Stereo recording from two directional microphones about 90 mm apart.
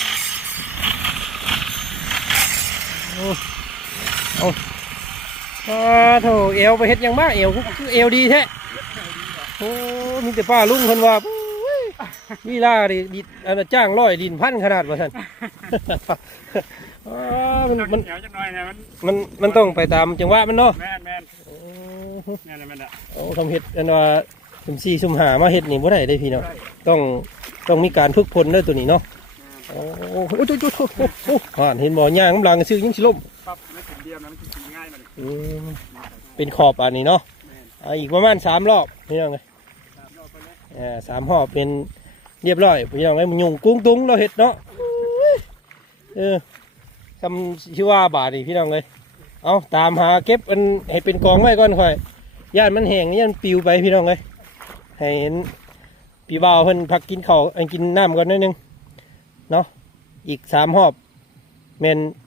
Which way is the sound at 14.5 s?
35° left (ahead or behind).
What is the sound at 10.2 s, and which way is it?
Speech, 35° left (ahead or behind).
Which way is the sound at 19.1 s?
5° left (ahead or behind).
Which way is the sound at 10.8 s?
40° left (ahead or behind).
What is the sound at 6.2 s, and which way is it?
Speech, 10° left (ahead or behind).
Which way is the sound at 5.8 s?
20° left (ahead or behind).